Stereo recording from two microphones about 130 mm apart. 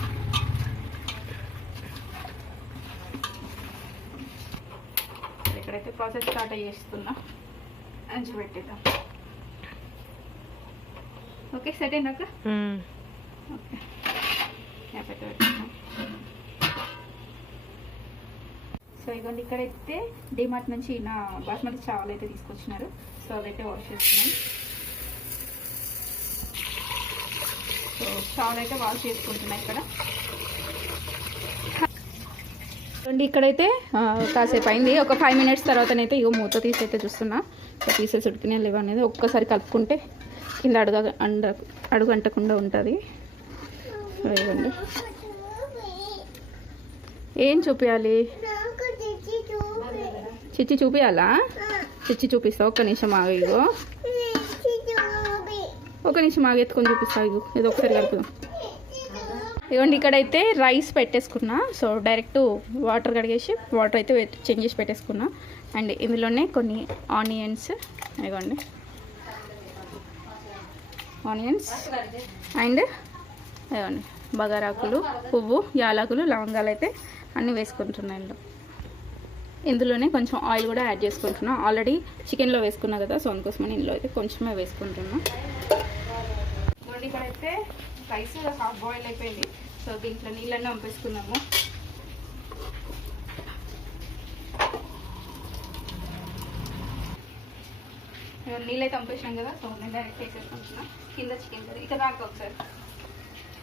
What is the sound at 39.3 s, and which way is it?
Speech, 30° right (ahead or behind).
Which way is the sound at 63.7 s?
35° left (ahead or behind).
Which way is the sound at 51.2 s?
90° right.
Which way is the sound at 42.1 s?
90° right.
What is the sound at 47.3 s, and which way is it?
Speech, 10° right (ahead or behind).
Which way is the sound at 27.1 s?
20° left (ahead or behind).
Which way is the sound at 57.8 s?
90° right.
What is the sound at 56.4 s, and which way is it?
Speech, 90° right.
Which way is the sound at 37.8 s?
60° right (ahead or behind).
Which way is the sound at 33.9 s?
30° right (ahead or behind).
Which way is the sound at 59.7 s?
5° left (ahead or behind).